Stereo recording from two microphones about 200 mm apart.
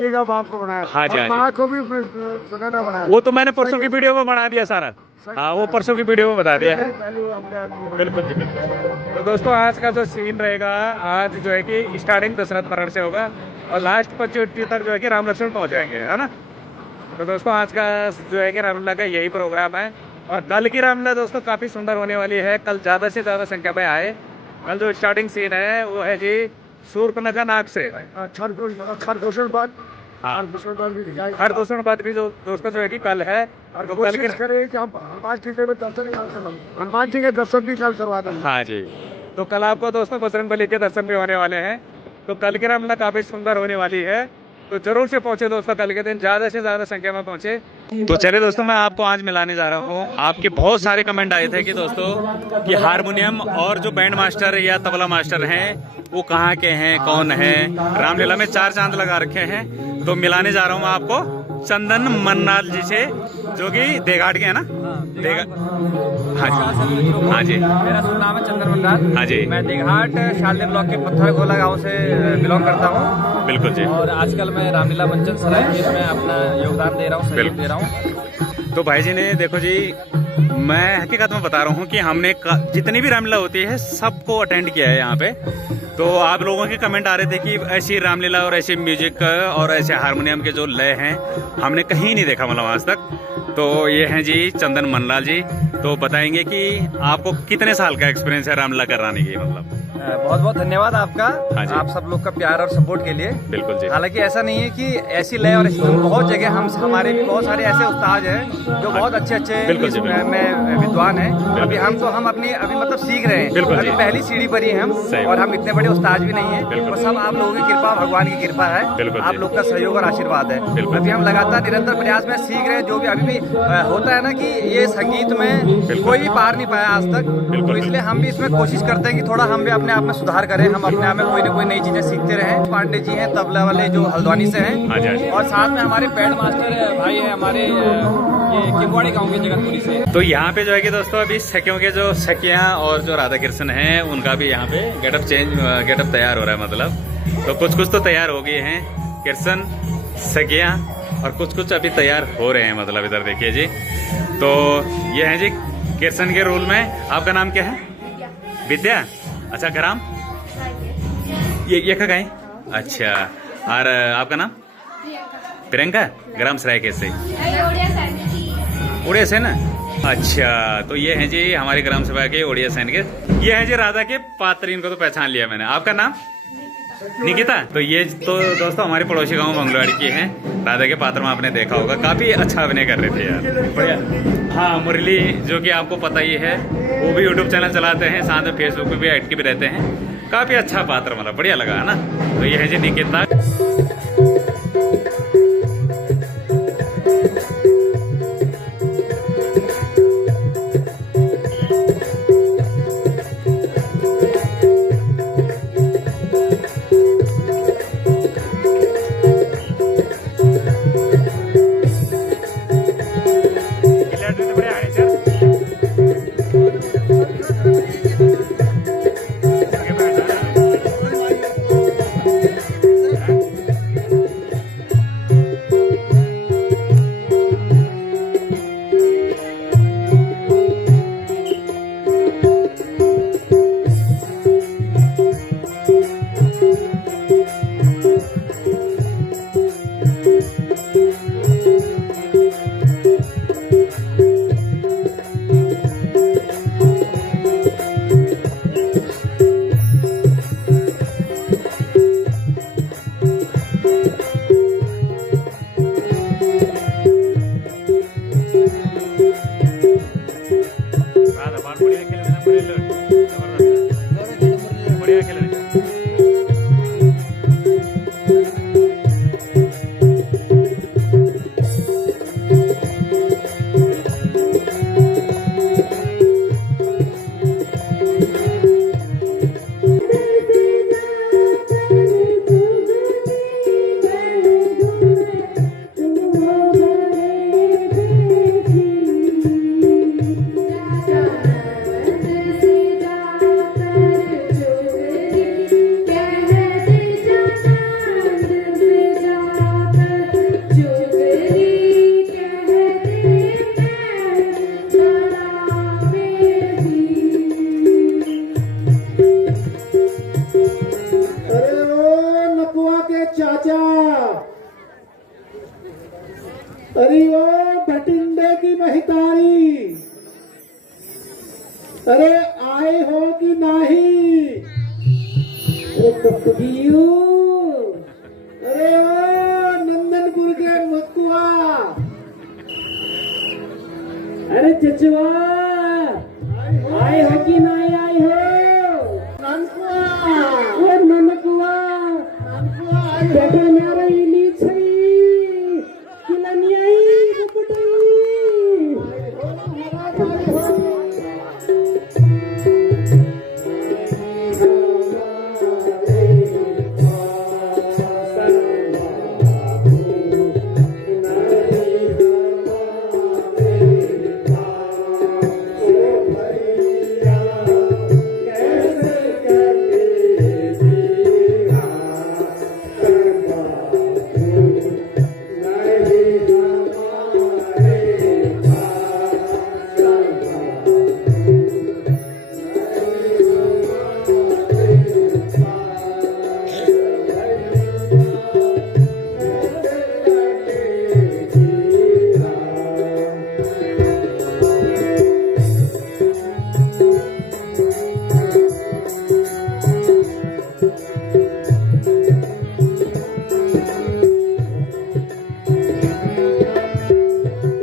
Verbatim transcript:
आपको बनाया। हाँ जी माँ को भी बनाया। वो तो मैंने परसों की वीडियो में बना दिया सारा। हाँ वो परसों की वीडियो में बता दिया है। बिल्कुल जी बिल्कुल। तो दोस्तों आज का जो सीन रहेगा, आज जो है कि स्टार्टिंग दशरथ मरण से होगा और लास्ट पचवटी तक जो है कि राम लक्ष्मण पहुँच जाएंगे, है ना। तो दोस्तों आज का जो है कि रामलीला का यही प्रोग्राम है और कल की रामलीला दोस्तों काफ़ी सुंदर होने वाली है। कल ज़्यादा से ज़्यादा संख्या में आए। कल जो स्टार्टिंग सीन है वो है जी सूर्पनखा नाग से खरदूषण बात खरदूषण बात भी जो दोस्तों जो है कि कल है और कल की हनुमान जी के दर्शन भी कल करवा दें। हाँ जी, तो कल आपको दोस्तों बजरंगबली के दर्शन भी होने वाले हैं। तो कल की रामलीला काफ़ी सुंदर होने वाली है, तो जरूर से पहुंचे दोस्तों, कल के दिन ज़्यादा से ज़्यादा संख्या में पहुंचे। तो चलिए दोस्तों मैं आपको आज मिलाने जा रहा हूँ। आपके बहुत सारे कमेंट आए थे कि दोस्तों कि हारमोनियम और जो बैंड मास्टर या तबला मास्टर हैं वो कहाँ के हैं, कौन है। रामलीला में चार चांद लगा रखे हैं, तो मिलाने जा रहा हूँ मैं आपको चंदन मन्नाल जी से, जो कि देघाट के है ना। देघाट हाँ जी हाँ जी मेरा शुभ नाम है चंदन मन्नाल। हाँ जी मैं देघाट शालदे ब्लॉक के पत्थर गोला गाँव से बिलोंग करता हूँ। बिल्कुल जी। और आजकल मैं रामलीला मंचन सरायखेल में अपना योगदान दे रहा हूँ, सहयोग दे रहा हूँ। तो भाई जी ने देखो जी, मैं हकीकत में बता रहा हूँ कि हमने जितनी भी रामलीला होती है सबको अटेंड किया है यहाँ पे। तो आप लोगों के कमेंट आ रहे थे कि ऐसी रामलीला और ऐसे म्यूजिक और ऐसे हारमोनियम के जो लय हैं हमने कहीं नहीं देखा मतलब आज तक। तो ये हैं जी चंदन मन्नाल जी, तो बताएंगे कि आपको कितने साल का एक्सपीरियंस है रामलीला कराने की। मतलब बहुत बहुत धन्यवाद आपका, आप सब लोग का प्यार और सपोर्ट के लिए। बिल्कुल जी। हालांकि ऐसा नहीं है कि ऐसी लय और बहुत जगह हम हमारे भी बहुत सारे ऐसे उस्ताद हैं जो बहुत अच्छे अच्छे में विद्वान हैं। अभी हम तो हम अपनी अभी मतलब सीख रहे हैं, अभी पहली सीढ़ी पर ही हम, और हम इतने बड़े उस्ताद भी नहीं है। वो सब आप लोगों की कृपा, भगवान की कृपा है, आप लोग का सहयोग और आशीर्वाद है। अभी हम लगातार निरंतर प्रयास में सीख रहे हैं। जो भी अभी भी होता है ना कि ये संगीत में कोई भी पार नहीं पाया आज तक, तो इसलिए हम भी इसमें कोशिश करते हैं कि थोड़ा हम भी अपने आप में सुधार करें, हम अपने आप में कोई ना कोई नई चीजें सीखते रहें। पांडे जी हैं तबला वाले जो हल्द्वानी से हैं, और साथ में हमारे बैंड मास्टर भाई है हमारे ये किवाड़ी गांव के जगतपुरी से। तो यहाँ पे जो है कि दोस्तों अभी सखियों के जो सखियाँ और जो राधा कृष्ण हैं उनका भी यहाँ पे गेटअप चेंज गेटअप तैयार हो रहा है। मतलब तो कुछ कुछ तो तैयार हो गए हैं कृष्ण सखियाँ, और कुछ कुछ अभी तैयार हो रहे हैं। मतलब इधर देखिए जी, तो ये है जी कृष्ण के रोल में। आपका नाम क्या है? विद्या। अच्छा ग्राम ये ये का है। अच्छा, और आपका नाम? प्रियंका। ग्राम सरायखेल से, उड़िया से ना। अच्छा, तो ये हैं जी हमारे ग्राम सभा के उड़िया सैन के। ये हैं जी राधा के पात्र, इनको तो पहचान लिया मैंने। आपका नाम? निकिता। तो ये तो दोस्तों हमारे पड़ोसी गांव मंगलवाड़ी के हैं। राधा के पात्र में आपने देखा होगा, काफी अच्छा अभिनय कर रहे थे यार, बढ़िया। हाँ मुरली जो कि आपको पता ही है, वो भी यूट्यूब चैनल चलाते हैं, साथ में फेसबुक पे भी एक्टिव भी रहते हैं। काफी अच्छा पात्र, मतलब बढ़िया लगा है ना। तो ये है जी निकिता। अरे ओ भटिंडे की महितारी, अरे आए हो कि नहीं? अरे ओ नंदनपुर के मुतुआ, अरे चचुआ आए हो कि नहीं आए हो? ननकुआ और ननकुआ देखो मेरा इली छई किलनी आई कुकुटी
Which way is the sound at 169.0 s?
15° left (ahead or behind).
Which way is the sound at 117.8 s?
10° left (ahead or behind).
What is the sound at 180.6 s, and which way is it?
Speech, 5° left (ahead or behind).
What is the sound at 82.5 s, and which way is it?
A man's voice, 15° left (ahead or behind).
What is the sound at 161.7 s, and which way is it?
Speech, 10° left (ahead or behind).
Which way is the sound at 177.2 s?
10° left (ahead or behind).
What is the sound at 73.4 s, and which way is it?
A man's voice, centre (ahead or behind).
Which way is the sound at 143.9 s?
5° left (ahead or behind).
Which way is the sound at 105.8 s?
25° right (ahead or behind).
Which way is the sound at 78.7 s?
15° left (ahead or behind).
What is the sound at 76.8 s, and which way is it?
A man's voice, 25° left (ahead or behind).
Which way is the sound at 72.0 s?
5° left (ahead or behind).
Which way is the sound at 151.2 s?
25° left (ahead or behind).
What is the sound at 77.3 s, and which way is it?
A man's voice, centre (ahead or behind).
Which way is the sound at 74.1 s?
30° left (ahead or behind).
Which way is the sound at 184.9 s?
10° left (ahead or behind).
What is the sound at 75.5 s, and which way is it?
A man's voice, 20° right (ahead or behind).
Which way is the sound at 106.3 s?
Centre (ahead or behind).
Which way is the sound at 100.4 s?
5° left (ahead or behind).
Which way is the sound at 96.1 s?
10° left (ahead or behind).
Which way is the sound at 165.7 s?
10° left (ahead or behind).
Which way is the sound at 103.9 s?
5° left (ahead or behind).